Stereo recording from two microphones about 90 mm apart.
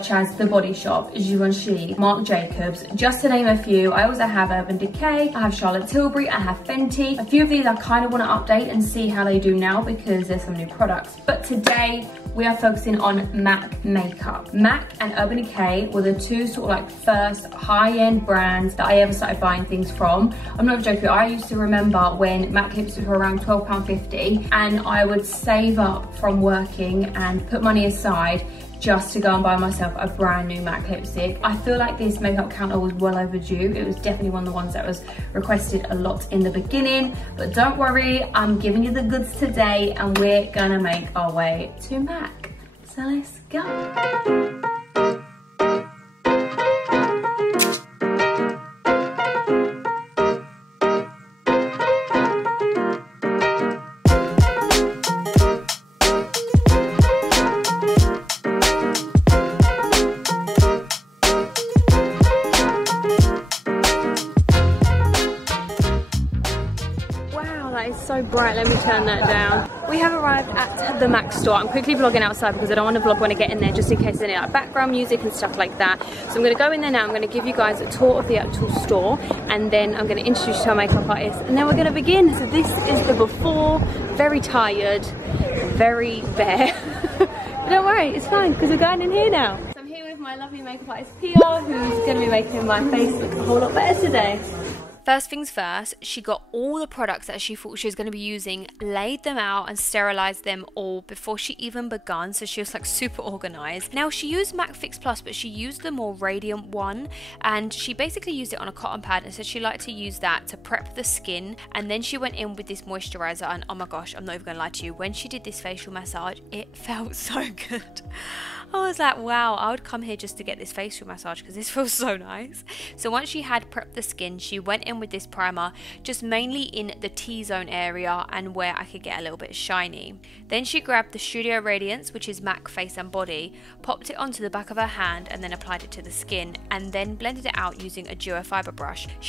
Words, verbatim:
as The Body Shop, Givenchy, Marc Jacobs, just to name a few. I also have Urban Decay, I have Charlotte Tilbury, I have Fenty. A few of these I kind of want to update and see how they do now because there's some new products. But today we are focusing on MAC makeup. MAC and Urban Decay were the two sort of like first high-end brands that I ever started buying things from. I'm not joking, I used to remember when MAC lipsticks were around twelve pounds fifty and I would save up from working and put money aside just to go and buy myself a brand new MAC lipstick. I feel like this makeup counter was well overdue. It was definitely one of the ones that was requested a lot in the beginning, but don't worry, I'm giving you the goods today and we're gonna make our way to MAC. So let's go. So bright, let me turn that down. We have arrived at the MAC store. I'm quickly vlogging outside because I don't want to vlog when I get in there just in case there's any like background music and stuff like that. So I'm going to go in there now, I'm going to give you guys a tour of the actual store and then I'm going to introduce you to our makeup artist and then we're going to begin. So this is the before, very tired, very bare. But don't worry, it's fine because we're going in here now. So I'm here with my lovely makeup artist Pia, who's going to be making my face look a whole lot better today. First things first, she got all the products that she thought she was going to be using, laid them out and sterilized them all before she even begun, so she was like super organized. Now she used MAC Fix Plus, but she used the more radiant one and she basically used it on a cotton pad and said she liked to use that to prep the skin, and then she went in with this moisturizer and oh my gosh, I'm not even going to lie to you, when she did this facial massage, it felt so good. I was like, wow, I would come here just to get this facial massage because this feels so nice. So once she had prepped the skin, she went in with this primer, just mainly in the T-zone area and where I could get a little bit shiny. Then she grabbed the Studio Radiance, which is MAC Face and Body, popped it onto the back of her hand and then applied it to the skin and then blended it out using a duo fiber brush. She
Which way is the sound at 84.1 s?
Centre (ahead or behind).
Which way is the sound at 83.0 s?
25° left (ahead or behind).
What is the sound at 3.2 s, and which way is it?
Speech, 5° right (ahead or behind).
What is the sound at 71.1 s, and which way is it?
A woman's voice, 5° left (ahead or behind).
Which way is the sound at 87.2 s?
10° left (ahead or behind).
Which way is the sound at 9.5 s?
Centre (ahead or behind).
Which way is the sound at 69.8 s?
20° left (ahead or behind).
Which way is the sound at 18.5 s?
Centre (ahead or behind).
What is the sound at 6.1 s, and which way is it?
Speech, 5° left (ahead or behind).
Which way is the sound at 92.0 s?
15° left (ahead or behind).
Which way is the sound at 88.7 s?
20° left (ahead or behind).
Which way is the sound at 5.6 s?
15° left (ahead or behind).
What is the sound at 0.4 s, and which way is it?
Speech, centre (ahead or behind).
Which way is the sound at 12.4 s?
5° left (ahead or behind).